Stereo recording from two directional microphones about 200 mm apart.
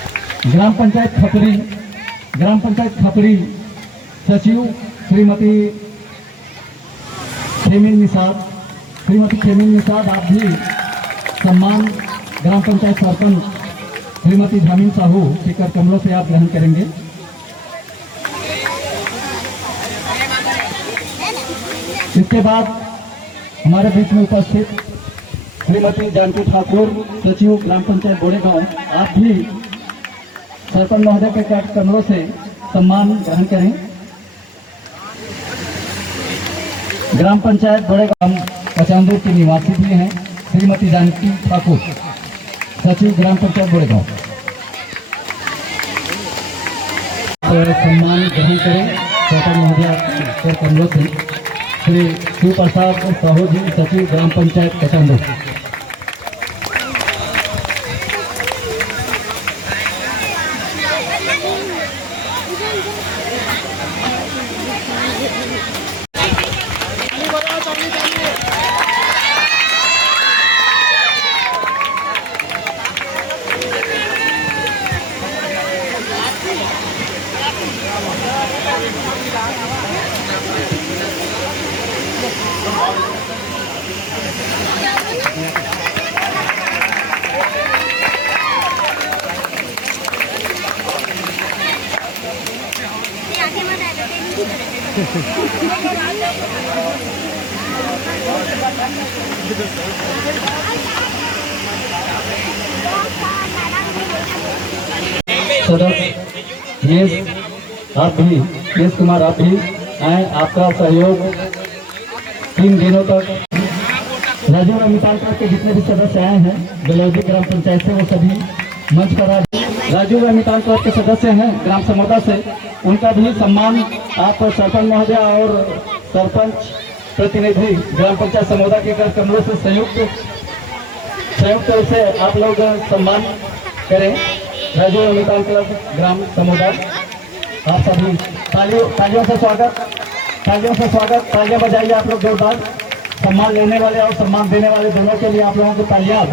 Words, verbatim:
ग्राम पंचायत खपरी ग्राम पंचायत खपरी सचिव श्रीमती खेमिन निषाद श्रीमती खेमिन निषाद आप भी सम्मान ग्राम पंचायत सरपंच श्रीमती झामिन साहू के कर कमलों से आप ग्रहण करेंगे। इसके बाद हमारे बीच में उपस्थित श्रीमती जानकी ठाकुर सचिव ग्राम पंचायत बोड़ेगांव आप भी सरपंच महोदय के कर कमलों से सम्मान ग्रहण करें। ग्राम पंचायत बोड़ेगांव कचांदूर के निवासी भी हैं श्रीमती जानकी ठाकुर सचिव ग्राम पंचायत बोड़ेगांव सम्मान ग्रहण करें। सरपंच महोदय के कमलों से श्री शिव प्रसाद साहू जी सचिव ग्राम पंचायत कचांदूर। सदस्य आप भी केश कुमार आप भी आए, आपका सहयोग तीन दिनों तक राज्य में मिसाल के जितने भी सदस्य आए हैं बेलौदी ग्राम पंचायत से वो सभी मंच पर आए। राजू व मितान क्लब के सदस्य हैं ग्राम समोदा से, उनका भी सम्मान आप सरपंच महोदय और सरपंच प्रतिनिधि ग्राम पंचायत समोदा के कर कमलों से संयुक्त संयुक्त रूप से आप लोग सम्मान करें। राजू व मितान क्लब ग्राम समोदा आप सभी तालियों तालियों से स्वागत तालियों से स्वागत तालियां बजाइए आप लोग जोरदार। सम्मान लेने वाले और सम्मान देने वाले दोनों के लिए आप लोगों को तालियां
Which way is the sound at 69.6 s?
55° left (ahead or behind).